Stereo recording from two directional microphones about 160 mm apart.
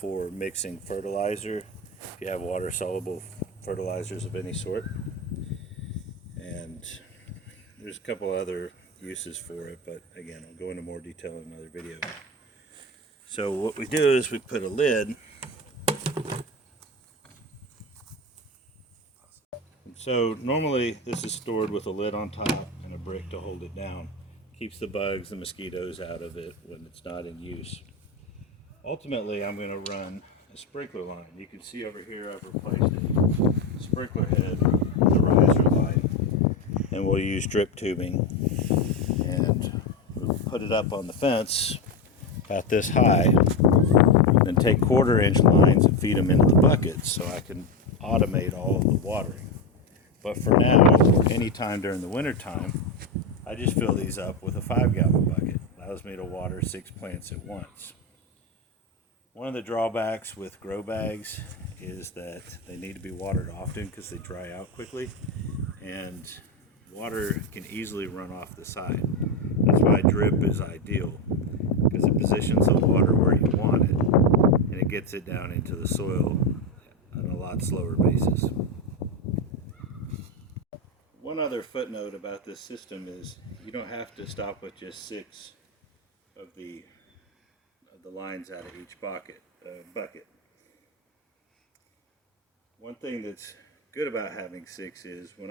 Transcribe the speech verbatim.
for mixing fertilizer, if you have water soluble fertilizers of any sort. And there's a couple other uses for it, but again, I'll go into more detail in another video. So what we do is we put a lid. So normally this is stored with a lid on top and a brick to hold it down. Keeps the bugs, the mosquitoes out of it when it's not in use. Ultimately, I'm going to run a sprinkler line. You can see over here I've replaced a sprinkler head with a riser line, and we'll use drip tubing and we'll put it up on the fence about this high, then take quarter inch lines and feed them into the buckets so I can automate all of the watering. But for now, anytime during the winter time, I just fill these up with a five gallon bucket. It allows me to water six plants at once. One of the drawbacks with grow bags is that they need to be watered often because they dry out quickly, and water can easily run off the side. That's why drip is ideal, because it positions the water where you want it and it gets it down into the soil on a lot slower basis. One other footnote about this system is you don't have to stop with just six of the of the lines out of each bucket. Uh, bucket. One thing that's good about having six is when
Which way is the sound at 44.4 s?
25° left (ahead or behind).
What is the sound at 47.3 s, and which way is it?
Speech, 5° right (ahead or behind).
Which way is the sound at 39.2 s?
25° left (ahead or behind).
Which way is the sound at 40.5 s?
30° left (ahead or behind).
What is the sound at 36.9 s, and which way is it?
Speech, 50° left (ahead or behind).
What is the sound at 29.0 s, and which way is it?
Speech, 40° left (ahead or behind).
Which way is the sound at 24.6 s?
40° left (ahead or behind).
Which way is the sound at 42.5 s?
55° left (ahead or behind).